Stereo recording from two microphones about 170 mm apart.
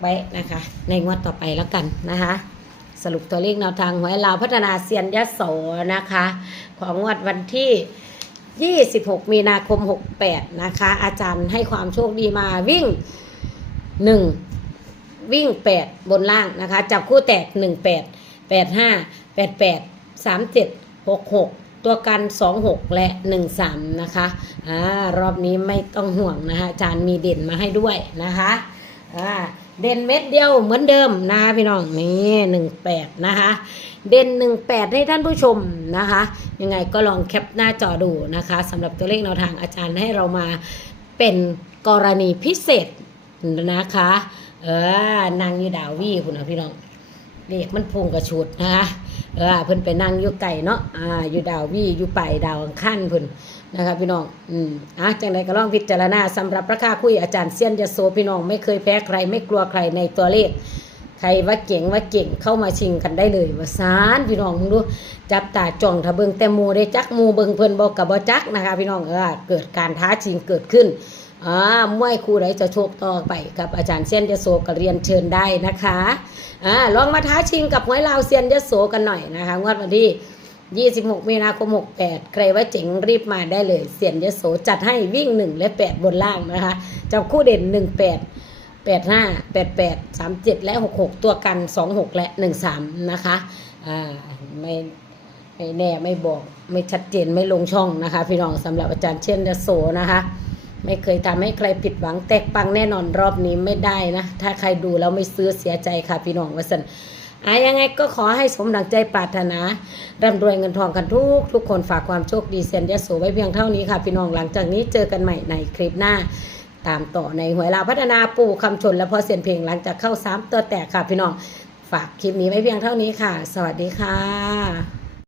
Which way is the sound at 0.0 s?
40° left (ahead or behind).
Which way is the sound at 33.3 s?
40° left (ahead or behind).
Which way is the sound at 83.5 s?
20° left (ahead or behind).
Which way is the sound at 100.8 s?
25° left (ahead or behind).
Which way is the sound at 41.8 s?
30° left (ahead or behind).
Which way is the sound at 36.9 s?
40° left (ahead or behind).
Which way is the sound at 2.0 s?
15° left (ahead or behind).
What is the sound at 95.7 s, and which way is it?
A woman's voice, 25° left (ahead or behind).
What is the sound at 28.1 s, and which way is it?
A woman's voice, 20° left (ahead or behind).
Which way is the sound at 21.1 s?
35° left (ahead or behind).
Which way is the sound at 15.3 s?
15° left (ahead or behind).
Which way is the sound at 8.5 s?
15° left (ahead or behind).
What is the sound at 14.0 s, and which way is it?
A woman's voice, 25° left (ahead or behind).